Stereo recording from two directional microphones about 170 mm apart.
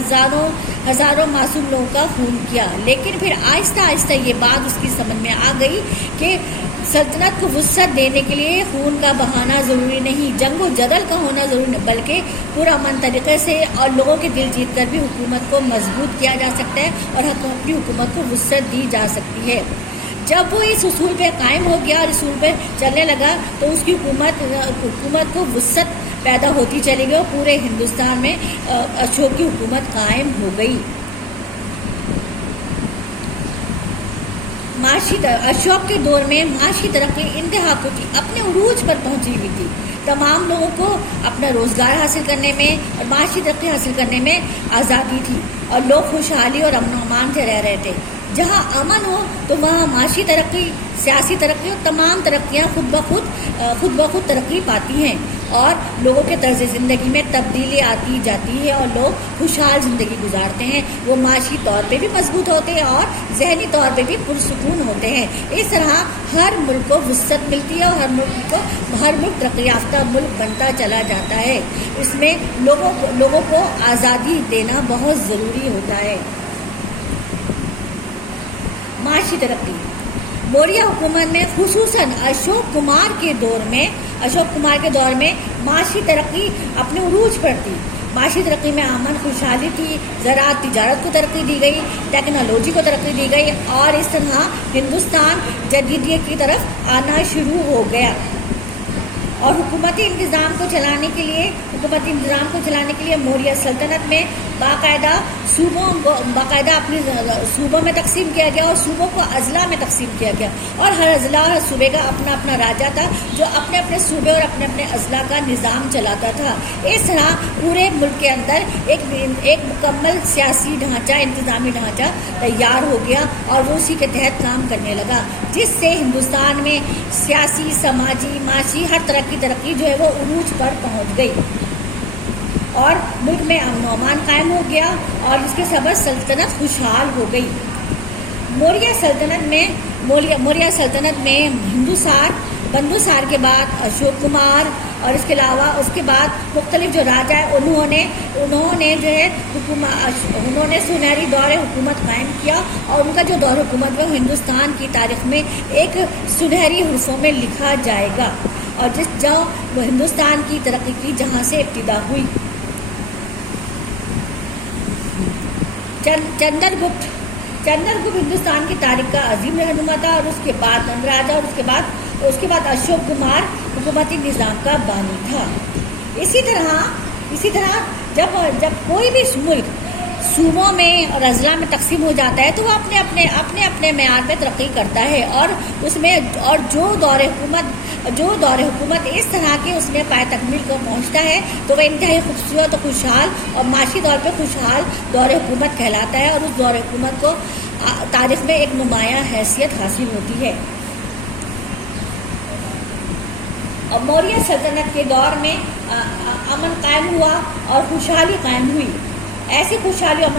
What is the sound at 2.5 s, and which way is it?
A woman's voice, 55° left (ahead or behind).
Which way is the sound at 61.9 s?
55° left (ahead or behind).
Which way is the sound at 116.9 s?
55° left (ahead or behind).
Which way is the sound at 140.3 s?
50° left (ahead or behind).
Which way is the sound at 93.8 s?
60° left (ahead or behind).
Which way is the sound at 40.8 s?
55° left (ahead or behind).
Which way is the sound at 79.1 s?
60° left (ahead or behind).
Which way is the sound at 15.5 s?
55° left (ahead or behind).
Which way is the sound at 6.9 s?
55° left (ahead or behind).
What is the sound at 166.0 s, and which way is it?
A woman's voice, 55° left (ahead or behind).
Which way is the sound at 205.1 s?
60° left (ahead or behind).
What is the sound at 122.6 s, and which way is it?
A woman's voice, 55° left (ahead or behind).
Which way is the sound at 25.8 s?
55° left (ahead or behind).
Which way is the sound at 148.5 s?
60° left (ahead or behind).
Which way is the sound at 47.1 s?
55° left (ahead or behind).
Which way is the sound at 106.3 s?
55° left (ahead or behind).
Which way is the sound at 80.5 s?
60° left (ahead or behind).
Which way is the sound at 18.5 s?
60° left (ahead or behind).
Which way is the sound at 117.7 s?
55° left (ahead or behind).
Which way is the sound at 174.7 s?
60° left (ahead or behind).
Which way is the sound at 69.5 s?
55° left (ahead or behind).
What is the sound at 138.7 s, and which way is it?
A woman's voice, 60° left (ahead or behind).